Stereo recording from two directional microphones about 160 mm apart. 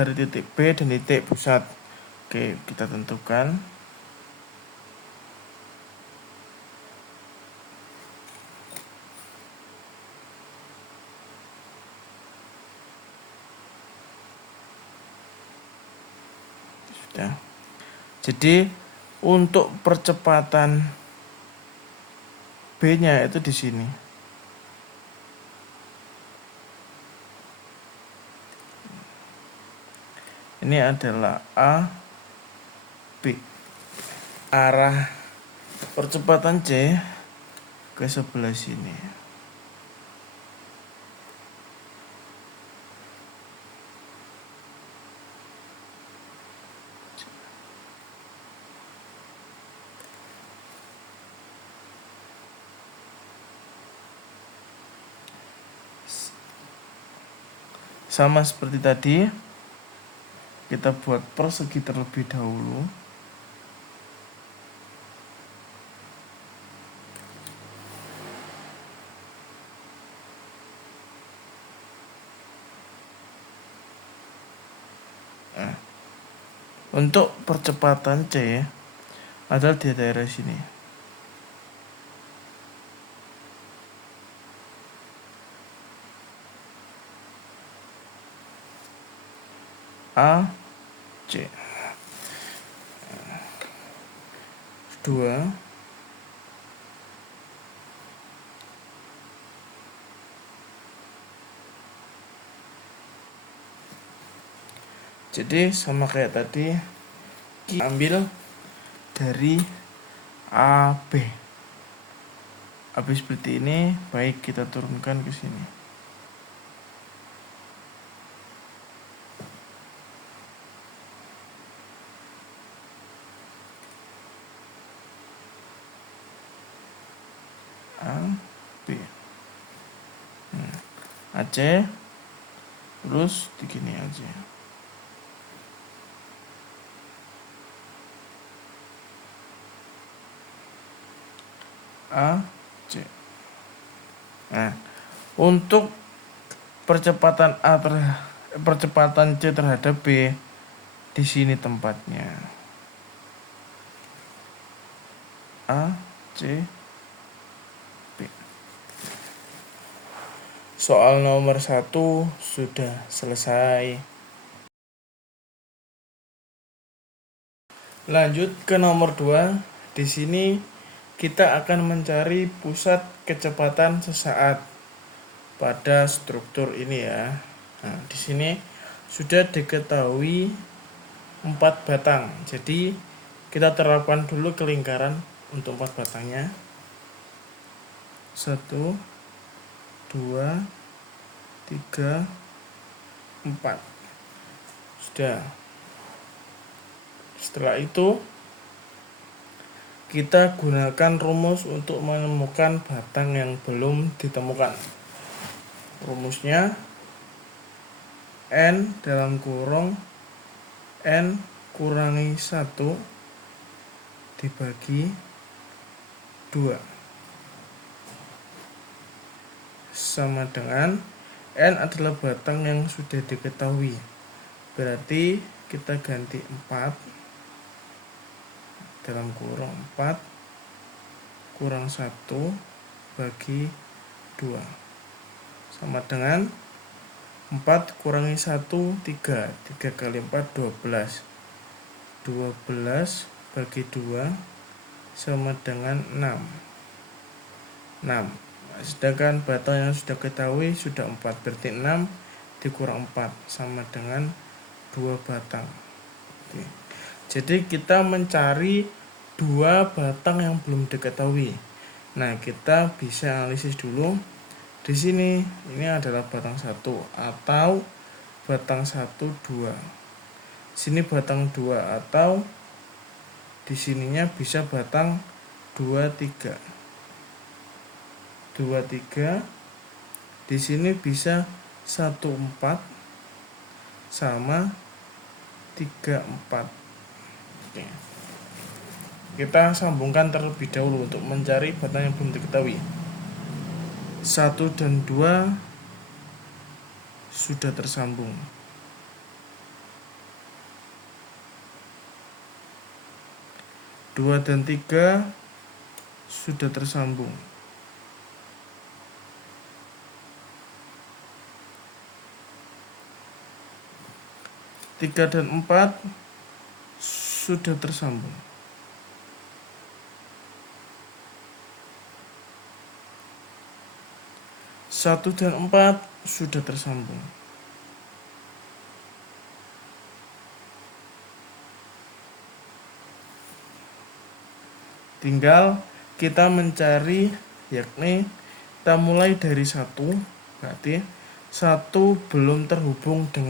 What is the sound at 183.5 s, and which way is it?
Speech, 65° left (ahead or behind).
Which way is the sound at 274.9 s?
90° left.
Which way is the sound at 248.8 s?
85° left.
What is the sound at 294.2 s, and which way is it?
Speech, 90° left.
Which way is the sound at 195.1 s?
60° left (ahead or behind).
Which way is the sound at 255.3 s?
90° left.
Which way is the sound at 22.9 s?
90° left.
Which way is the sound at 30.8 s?
90° left.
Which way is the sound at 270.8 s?
85° left.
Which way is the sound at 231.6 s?
80° left.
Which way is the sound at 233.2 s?
70° left (ahead or behind).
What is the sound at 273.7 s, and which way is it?
Speech, 75° left (ahead or behind).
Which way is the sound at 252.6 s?
75° left (ahead or behind).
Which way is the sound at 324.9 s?
90° left.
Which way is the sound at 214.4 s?
85° left.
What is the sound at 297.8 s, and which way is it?
Speech, 90° left.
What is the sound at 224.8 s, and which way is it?
Speech, 85° left.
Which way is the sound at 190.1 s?
90° left.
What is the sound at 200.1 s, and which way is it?
Speech, 75° left (ahead or behind).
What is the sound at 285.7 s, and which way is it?
Speech, 90° left.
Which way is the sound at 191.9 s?
90° left.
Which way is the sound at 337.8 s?
90° left.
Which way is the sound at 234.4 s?
90° left.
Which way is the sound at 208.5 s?
80° left.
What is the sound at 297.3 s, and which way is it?
Speech, 90° left.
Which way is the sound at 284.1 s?
90° left.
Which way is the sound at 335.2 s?
90° left.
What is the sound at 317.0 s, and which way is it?
Owl, 90° left.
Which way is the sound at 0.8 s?
90° left.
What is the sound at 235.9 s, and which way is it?
Speech, 80° left.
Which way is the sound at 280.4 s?
90° left.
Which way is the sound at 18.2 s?
90° left.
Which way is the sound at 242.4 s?
85° left.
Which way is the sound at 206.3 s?
65° left (ahead or behind).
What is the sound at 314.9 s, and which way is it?
Speech, 90° left.